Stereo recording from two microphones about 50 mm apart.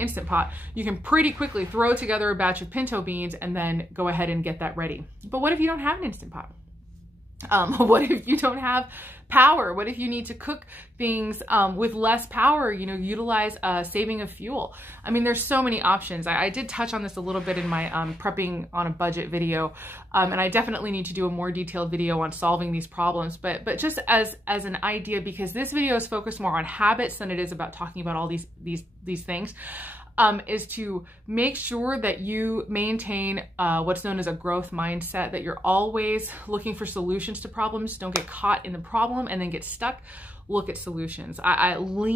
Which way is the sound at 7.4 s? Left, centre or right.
Right.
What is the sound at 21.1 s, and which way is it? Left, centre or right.
Speech, right.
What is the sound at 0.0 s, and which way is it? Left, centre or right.
A woman's voice, right.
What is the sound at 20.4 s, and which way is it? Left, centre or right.
A woman's voice, right.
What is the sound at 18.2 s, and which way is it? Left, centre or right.
Speech, right.